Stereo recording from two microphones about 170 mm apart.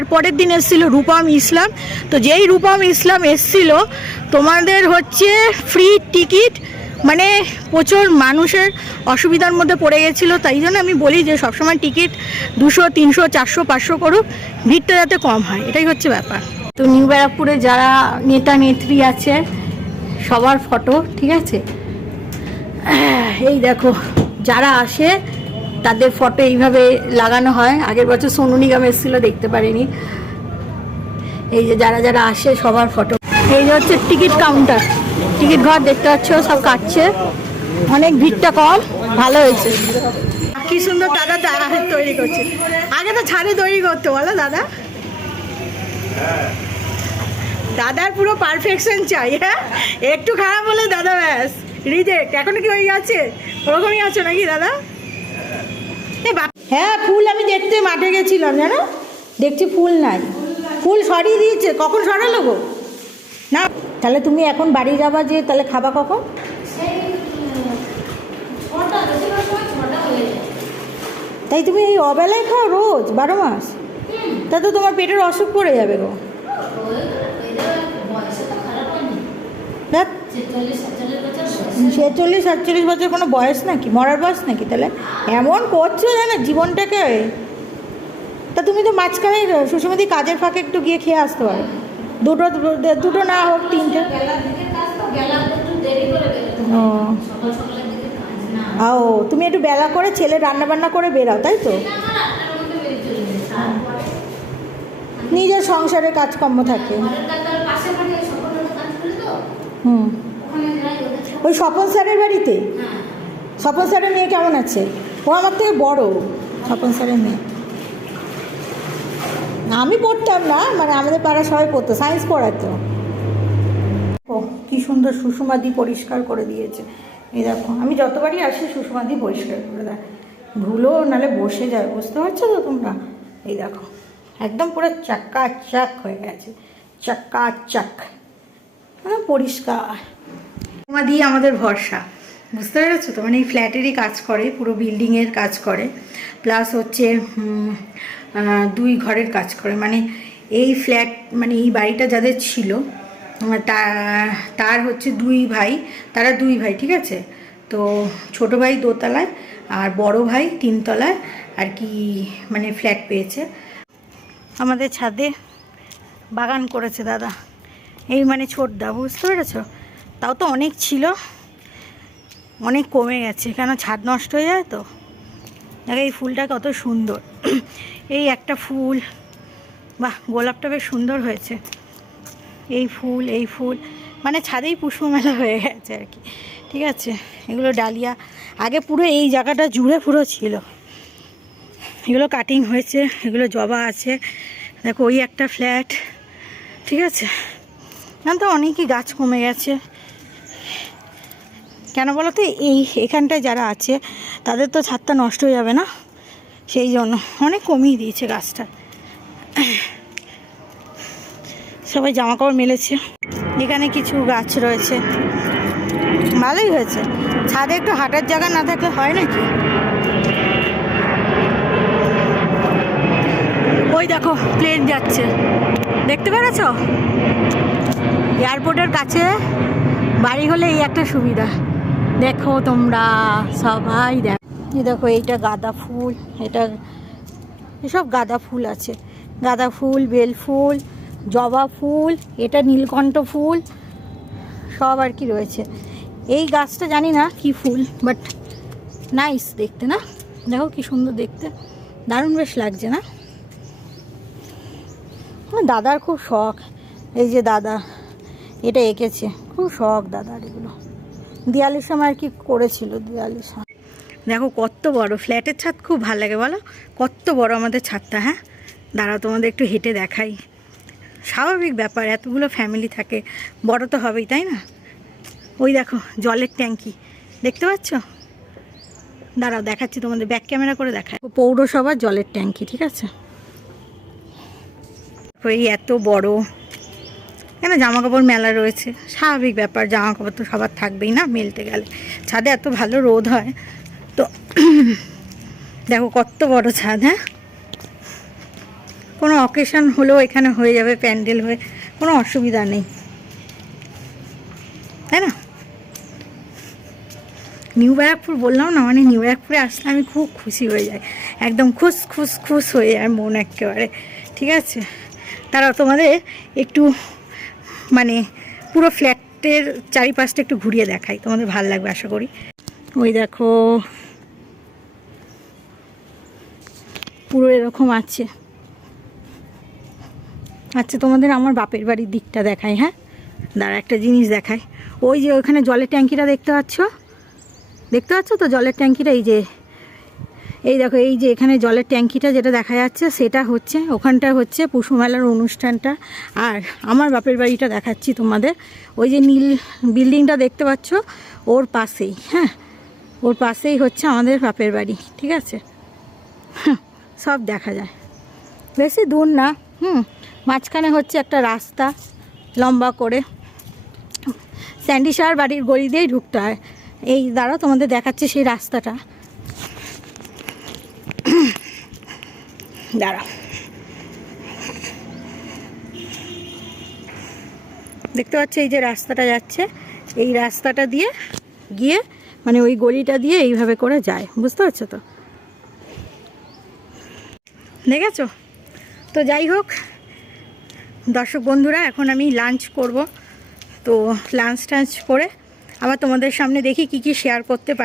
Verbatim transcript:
পরের দিন এসেছিল রূপম ইসলাম। তো যেই রূপম ইসলাম এসেছিল, তোমাদের হচ্ছে ফ্রি টিকিট, মানে প্রচুর মানুষের অসুবিধার মধ্যে পড়ে গেছিলো। তাই জন্য আমি বলি যে সবসময় টিকিট দুশো তিনশো চারশো পাঁচশো করুক, ভিড়টা যাতে কম হয়, এটাই হচ্ছে ব্যাপার। তো নিউ ব্যারাকপুরে যারা নেতা নেত্রী আছে সবার ফটো, ঠিক আছে, এই দেখো যারা আসে তাদের ফটো এইভাবে লাগানো হয়। আগের বছর সোনু নিগম এসেছিলো, দেখতে পারিনি। এই যে যারা যারা আসে সবার ফটো। এই যে হচ্ছে টিকিট কাউন্টার, টিকিট ঘর দেখতে পাচ্ছ, সব কাটছে, অনেক ভিড়টা কম, ভালো হয়েছে। কি সুন্দর দাদা তৈরি করছে, আগে তো ছাড়ে তৈরি করতো, বলো দাদা, দাদার পুরো পারফেকশন চাই। হ্যাঁ, একটু খারাপ বলে দাদা ব্যাস রিজেক্ট। এখনো কি হয়ে গেছে, ওরকমই আছো নাকি দাদা? হ্যাঁ, ফুল আমি দেখতে মাঠে গেছিলাম, জানো, দেখছি ফুল নাই, ফুল সরিয়ে দিয়েছে। কখন সরালো গো? না, তাহলে তুমি এখন বাড়ি যাবা, যে তাহলে খাবা কখন? তাই তুমি এই অবেলায় খাও রোজ বারো মাস? তা তো তোমার পেটের অসুখ পড়ে যাবে গো। ছেচল্লিশ সাতচল্লিশ বছর কোনো বয়স নাকি, মরার বয়স নাকি? তাহলে এমন করছো জানো জীবনটাকে। তা তুমি তো মাঝখানে সুষমাদি কাজের ফাঁকে একটু গিয়ে খেয়ে আসতে পারো, দুটো দুটো না হোক তিনটে। ও তুমি একটু বেলা করে ছেলে রান্না বান্না করে বেরাও, তাই তো? নিজের সংসারে কাজকর্ম থাকে। হুম, ওই স্বপন স্যারের বাড়িতে? স্বপন স্যারের মেয়ে কেমন আছে? ও আমার থেকে বড়, স্বপন স্যারের মেয়ে। আমি পড়তাম না, মানে আমাদের পাড়া সবাই পড়তো, সায়েন্স পড়াতো। ও কি সুন্দর সুষমাদি পরিষ্কার করে দিয়েছে। এই দেখো, আমি যতবারই আসি সুষমাদি পরিষ্কার করে দেয়, ধুলো নালে বসে যায়, বুঝতে পারছো তো তোমরা? এই দেখো একদম পুরো চাক্কা চাক হয়ে গেছে, চাক্কা চাক, মানে পরিষ্কার। সুষমাদি আমাদের ভরসা, বুঝতে পেরেছো তো? মানে এই ফ্ল্যাটেরই কাজ করে, পুরো বিল্ডিংয়ের কাজ করে, প্লাস হচ্ছে দুই ঘরের কাজ করে। মানে এই ফ্ল্যাট, মানে এই বাড়িটা যাদের ছিল তার হচ্ছে দুই ভাই, তারা দুই ভাই, ঠিক আছে? তো ছোটো ভাই দোতলায় আর বড় ভাই তিনতলায় আর কি, মানে ফ্ল্যাট পেয়েছে। আমাদের ছাদে বাগান করেছে দাদা, এই মানে ছোটদা, বুঝতে পেরেছ? তাও তো অনেক ছিল, অনেক কমে গেছে, কেন ছাদ নষ্ট হয়ে যায় তো। দেখো এই ফুলটা কত সুন্দর, এই একটা ফুল, বাহ, গোলাপটা বেশ সুন্দর হয়েছে। এই ফুল, এই ফুল, মানে ছাদেই পুষ্পমেলা হয়ে গেছে আর কি, ঠিক আছে? এগুলো ডালিয়া, আগে পুরো এই জায়গাটা জুড়ে পুরো ছিল, এগুলো কাটিং হয়েছে, এগুলো জবা আছে। দেখো ওই একটা ফ্ল্যাট, ঠিক আছে? এখন তো অনেকই গাছ কমে গেছে, কেন বলো তো? এই এখানটায় যারা আছে তাদের তো ছাদটা নষ্ট হয়ে যাবে না। সেই জন্য অনেক কমিয়ে দিয়েছে গাছটা। সবাই জামা কাপড় মেলেছে। এখানে কিছু গাছ রয়েছে, ভালোই হয়েছে। ছাদে একটু হাঁটার জায়গা না থাকলে হয় নাকি। ওই দেখো প্লেন যাচ্ছে, দেখতে পেরেছ? এয়ারপোর্টের কাছে বাড়ি হলে এই একটা সুবিধা। দেখো তোমরা সবাই দেখো, এই দেখো এইটা গাঁদা ফুল, এটা এসব গাঁদা ফুল আছে, গাঁদা ফুল, বেল ফুল, জবা ফুল, এটা নীলকণ্ঠ ফুল, সব আর কি রয়েছে। এই গাছটা জানি না কি ফুল, বাট নাইস দেখতে না? দেখো কি সুন্দর দেখতে, দারুণ বেশ লাগছে না? দাদার খুব শখ, এই যে দাদা এটা এঁকেছে, খুব শখ দাদার এগুলো। দিওয়ালির সময় আর কি করেছিল, দিওয়ালির সময়। দেখো কত বড় ফ্ল্যাটের ছাদ, খুব ভালো লাগে বলো? কত বড় আমাদের ছাদটা। হ্যাঁ দাঁড়াও তোমাদের একটু হেঁটে দেখাই। স্বাভাবিক ব্যাপার, এতগুলো ফ্যামিলি থাকে, বড় তো হবেই, তাই না? ওই দেখো জলের ট্যাঙ্কি, দেখতে পাচ্ছ? দাঁড়াও দেখাচ্ছি তোমাদের, ব্যাক ক্যামেরা করে দেখায়। পৌরসভার জলের ট্যাঙ্কি, ঠিক আছে? এই এত বড়, কেন জামা কাপড় মেলা রয়েছে, স্বাভাবিক ব্যাপার, জামা কাপড় তো সবার থাকবেই না মেলতে গেলে। ছাদে এত ভালো রোদ হয় তো। দেখো কত বড় ছাদ। হ্যাঁ কোনো অকেশন হলেও এখানে হয়ে যাবে, প্যান্ডেল হয়ে, কোনো অসুবিধা নেই, তাই না? নিউ ব্যারাকপুর বললাম না, মানে নিউ ব্যারাকপুরে আসলে আমি খুব খুশি হয়ে যাই, একদম খুশ খুশ খুশ হয়ে যায় মন একেবারে, ঠিক আছে? তারা তোমাদের একটু মানে পুরো ফ্ল্যাটের চারিপাশটা একটু ঘুরিয়ে দেখাই, তোমাদের ভালো লাগবে আশা করি। ওই দেখো পুরো এরকম আছে। আচ্ছা তোমাদের আমার বাপের বাড়ির দিকটা দেখাই। হ্যাঁ দাঁড়া একটা জিনিস দেখাই। ওই যে ওখানে জলের ট্যাঙ্কিটা দেখতে পাচ্ছ, দেখতে পাচ্ছ তো জলের ট্যাঙ্কিটা? এই যে এই দেখো, এই যে এখানে জলের ট্যাঙ্কিটা যেটা দেখা যাচ্ছে, সেটা হচ্ছে ওখানটা হচ্ছে পশু মেলার অনুষ্ঠানটা। আর আমার বাপের বাড়িটা দেখাচ্ছি তোমাদের, ওই যে নীল বিল্ডিংটা দেখতে পাচ্ছ, ওর পাশেই, হ্যাঁ ওর পাশেই হচ্ছে আমাদের বাপের বাড়ি, ঠিক আছে? সব দেখা যায়, বেশি দূর না। হুম মাঝখানে হচ্ছে একটা রাস্তা লম্বা করে, স্যান্ডি শাওয়ার বাড়ির গলি দিয়েই ঢুকতে হয়। এই দ্বারা তোমাদের দেখাচ্ছে সেই রাস্তাটা, দাঁড়াও দেখতে পাচ্ছ এই যে রাস্তাটা যাচ্ছে, এই রাস্তাটা দিয়ে গিয়ে মানে ওই গলিটা দিয়ে এইভাবে করে যায়, বুঝতে পারছো তো? দেখেছো তো? যাই হোক দর্শক বন্ধুরা, এখন আমি লাঞ্চ করব, তো লাঞ্চ টাঞ্চ করে আবার তোমাদের সামনে দেখি কি কি শেয়ার করতে পারি।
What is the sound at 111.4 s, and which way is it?
A woman's voice, 15° right (ahead or behind).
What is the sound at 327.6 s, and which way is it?
Speech, 5° left (ahead or behind).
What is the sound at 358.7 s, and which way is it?
Speech, 15° left (ahead or behind).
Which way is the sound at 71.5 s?
15° right (ahead or behind).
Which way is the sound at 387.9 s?
5° left (ahead or behind).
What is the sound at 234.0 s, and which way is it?
A woman's voice, centre (ahead or behind).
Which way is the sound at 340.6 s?
5° left (ahead or behind).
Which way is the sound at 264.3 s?
5° left (ahead or behind).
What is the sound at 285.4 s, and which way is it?
A woman's voice, 10° left (ahead or behind).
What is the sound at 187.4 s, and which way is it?
A woman's voice, centre (ahead or behind).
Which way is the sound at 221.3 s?
Centre (ahead or behind).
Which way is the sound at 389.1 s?
20° left (ahead or behind).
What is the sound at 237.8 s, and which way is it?
A woman's voice, centre (ahead or behind).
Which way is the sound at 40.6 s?
Centre (ahead or behind).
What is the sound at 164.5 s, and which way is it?
Speech, 5° right (ahead or behind).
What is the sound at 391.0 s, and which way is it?
Speech, 10° left (ahead or behind).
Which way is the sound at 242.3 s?
5° left (ahead or behind).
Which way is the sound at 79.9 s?
5° right (ahead or behind).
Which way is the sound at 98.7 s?
10° right (ahead or behind).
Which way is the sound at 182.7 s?
Centre (ahead or behind).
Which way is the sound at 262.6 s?
20° right (ahead or behind).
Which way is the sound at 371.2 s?
15° left (ahead or behind).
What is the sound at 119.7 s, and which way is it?
A woman's voice, 25° right (ahead or behind).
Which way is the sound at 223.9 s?
30° left (ahead or behind).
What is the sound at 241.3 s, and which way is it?
Speech, 10° right (ahead or behind).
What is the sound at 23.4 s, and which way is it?
A woman's voice, 10° right (ahead or behind).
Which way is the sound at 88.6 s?
5° right (ahead or behind).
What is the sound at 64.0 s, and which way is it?
A woman's voice, 10° right (ahead or behind).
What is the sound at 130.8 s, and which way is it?
Speech, 10° right (ahead or behind).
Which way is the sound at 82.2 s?
15° right (ahead or behind).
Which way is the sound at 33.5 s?
10° left (ahead or behind).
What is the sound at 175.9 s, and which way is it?
Speech, centre (ahead or behind).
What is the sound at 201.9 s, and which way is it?
Speech, 5° left (ahead or behind).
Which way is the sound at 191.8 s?
10° left (ahead or behind).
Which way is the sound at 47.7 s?
Centre (ahead or behind).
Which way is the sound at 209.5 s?
15° left (ahead or behind).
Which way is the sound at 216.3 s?
15° left (ahead or behind).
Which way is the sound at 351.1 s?
Centre (ahead or behind).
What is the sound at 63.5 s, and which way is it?
A woman's voice, centre (ahead or behind).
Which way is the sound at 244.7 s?
5° right (ahead or behind).